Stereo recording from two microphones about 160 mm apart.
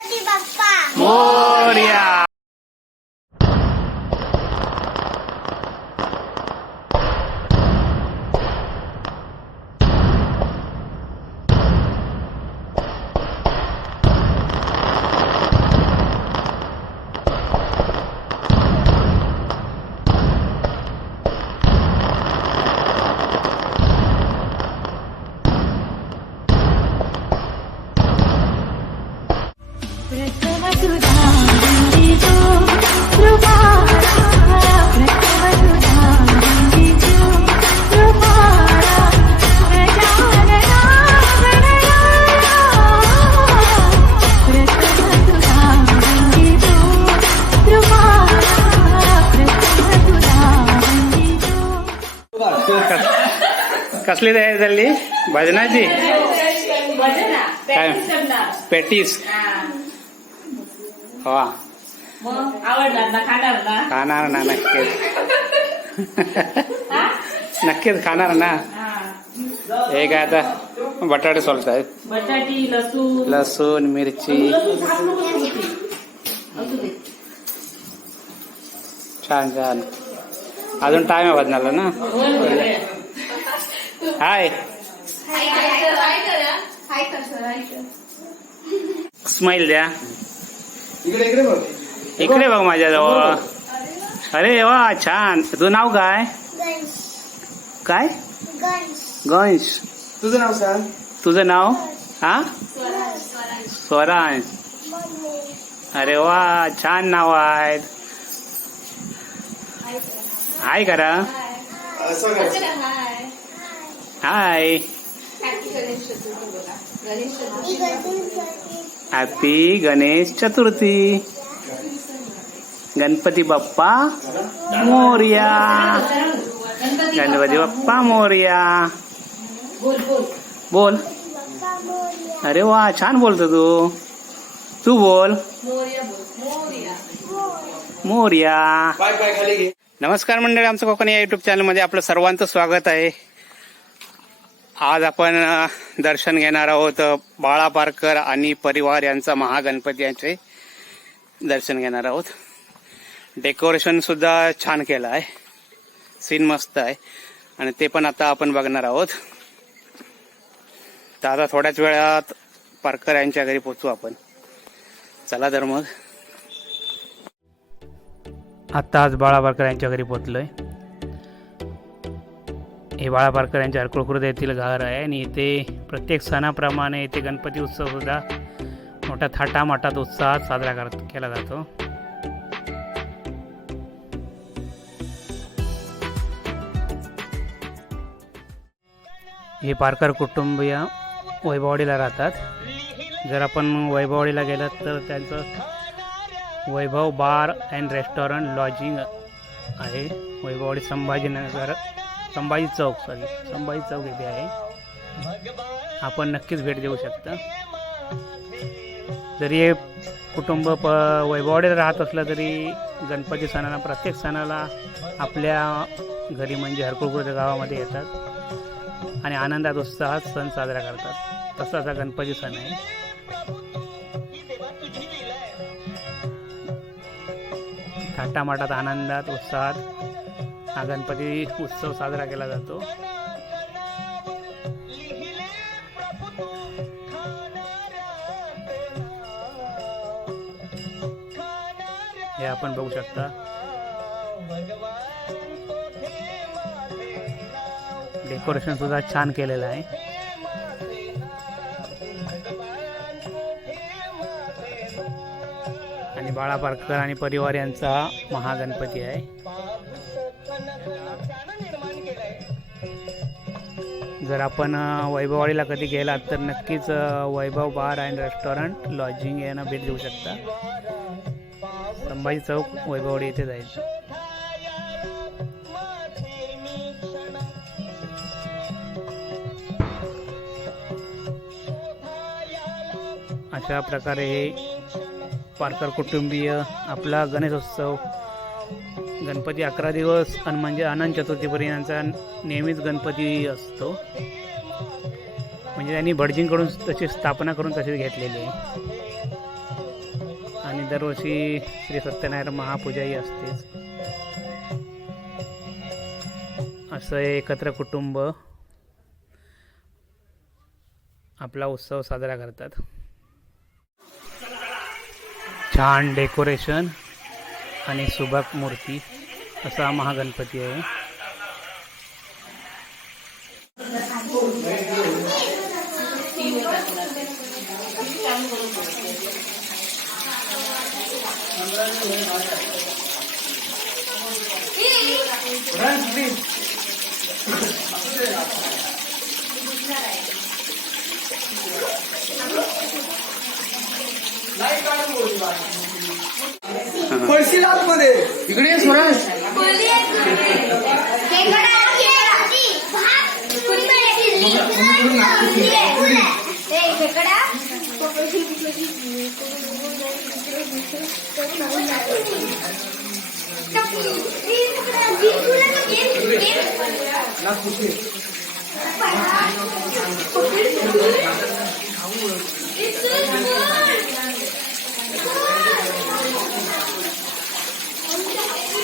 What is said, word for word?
मोरया. कसली तयारी झाली भजनाची काय पॅटीस हा खाणार ना नक्कीच नक्कीच खाणार ना. हे काय आता बटाटे सोलतायत बटाटी लसूण लसूण मिरची छान छान. अजून टाइम आहे भजनाला ना. हाय स्माइल द्या इकडे बघ माझ्याजवळ. अरे वा छान. तुझं नाव काय काय गंश. तुझं नाव सांग. तुझं नाव हा स्वरांश. अरे वा छान नाव आहेत. हाय करा हाय. हॅपी गणेश चतुर्थी. गणपती बाप्पा मोरया. गणपती बाप्पा मोरया. बोल. अरे वा छान बोलतो तू. तू बोल मोरया. नमस्कार मंडळी, आमचं कोकण या युट्यूब चॅनलमध्ये आपलं सर्वांचं स्वागत आहे. आज आपण दर्शन घेणार आहोत बाळा पारकर आणि परिवार यांचा महागणपती यांचे दर्शन घेणार आहोत. डेकोरेशन सुद्धा छान केलं आहे, सीन मस्त आहे आणि ते पण आता आपण बघणार आहोत. तर आता थोड्याच वेळात पारकर यांच्या घरी पोहोचू आपण. चला तर मग. आता आज बाळा पारकर यांच्या घरी पोहोचलोय. हे बाळा पारकर यांच्या हरकुळखुर्द येथील घर आहे आणि इथे प्रत्येक सणाप्रमाणे इथे गणपती उत्सव सुद्धा मोठ्या थाटामाटात उत्साहात साजरा कर केला जातो. हे पारकर कुटुंबीय वैभववाडीला राहतात. जर आपण वैभववाडीला गेलात तर त्यांचं वैभव बार अँड रेस्टॉरंट लॉजिंग आहे. वैभववाडी संभाजीनगर संभाजी चौक सॉरी संभाजी चौक येथे आहे. आपण नक्कीच भेट देऊ शकता. जरी हे कुटुंब प वैभववाडीला राहत असलं तरी गणपती सणाला प्रत्येक सणाला आपल्या घरी म्हणजे हरकुळकुळच्या गावामध्ये येतात आणि आनंदात उत्साहात सण साजरा करतात. तसाच हा गणपती सण आहे. थाटामाटात आनंदात उत्साहात हा गणपती उत्सव साजरा केला जातो. हे आपण बघू शकता. डेकोरेशन सुद्धा छान केलेलं आहे. आणि बाळा पारकर आणि परिवार यांचा महागणपती आहे. जर आपण वैभववाडीला कधी गेलात तर नक्कीच वैभव बार अँड रेस्टॉरंट लॉजिंग यांना भेट देऊ शकता. संभाजी चौक वैभववाडी येथे जाईल. अशा प्रकारे पारकर कुटुंबीय आपला गणेशोत्सव गणपती अकरा दिवस आणि म्हणजे अनंत चतुर्थीपर्यंत नेहमीच गणपती असतो. म्हणजे त्यांनी भटजींकडून तशी स्थापना करून तशीच घेतलेली आहे. आणि दरवर्षी श्री सत्यनारायण महापूजाही असतेच. असं एकत्र कुटुंब आपला उत्सव साजरा करतात. छान डेकोरेशन आणि सुबक मूर्ती असा महागणपती आहे. पळशीलात मध्ये इकडे स्वराज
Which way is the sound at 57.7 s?
5° right (ahead or behind).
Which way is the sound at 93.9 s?
5° right (ahead or behind).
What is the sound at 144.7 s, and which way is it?
A man's voice, centre (ahead or behind).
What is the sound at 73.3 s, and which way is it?
Speech, centre (ahead or behind).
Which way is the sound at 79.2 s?
10° right (ahead or behind).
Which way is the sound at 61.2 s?
Centre (ahead or behind).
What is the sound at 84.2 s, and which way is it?
Speech, 5° right (ahead or behind).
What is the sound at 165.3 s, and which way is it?
A man's voice, centre (ahead or behind).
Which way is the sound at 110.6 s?
10° right (ahead or behind).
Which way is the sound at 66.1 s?
5° right (ahead or behind).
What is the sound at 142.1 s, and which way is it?
A man's voice, centre (ahead or behind).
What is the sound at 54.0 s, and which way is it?
Speech, centre (ahead or behind).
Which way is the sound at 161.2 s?
5° right (ahead or behind).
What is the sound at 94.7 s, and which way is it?
Speech, 5° right (ahead or behind).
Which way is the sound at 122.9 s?
20° right (ahead or behind).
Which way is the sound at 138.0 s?
15° right (ahead or behind).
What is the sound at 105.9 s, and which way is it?
Speech, 10° right (ahead or behind).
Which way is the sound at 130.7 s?
20° right (ahead or behind).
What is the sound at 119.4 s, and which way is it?
Speech, 15° right (ahead or behind).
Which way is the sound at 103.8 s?
5° right (ahead or behind).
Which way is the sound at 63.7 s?
Centre (ahead or behind).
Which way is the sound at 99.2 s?
15° right (ahead or behind).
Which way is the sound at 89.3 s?
10° right (ahead or behind).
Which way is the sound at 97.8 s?
15° right (ahead or behind).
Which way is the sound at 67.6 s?
Centre (ahead or behind).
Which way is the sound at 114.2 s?
5° right (ahead or behind).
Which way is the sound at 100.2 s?
Centre (ahead or behind).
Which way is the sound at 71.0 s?
5° right (ahead or behind).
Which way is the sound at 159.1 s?
Centre (ahead or behind).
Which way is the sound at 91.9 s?
Centre (ahead or behind).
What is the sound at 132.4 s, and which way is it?
Speech, 20° right (ahead or behind).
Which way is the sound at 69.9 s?
Centre (ahead or behind).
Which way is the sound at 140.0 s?
Centre (ahead or behind).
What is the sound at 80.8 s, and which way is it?
Speech, centre (ahead or behind).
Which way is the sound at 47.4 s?
Centre (ahead or behind).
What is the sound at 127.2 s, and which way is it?
Speech, 15° right (ahead or behind).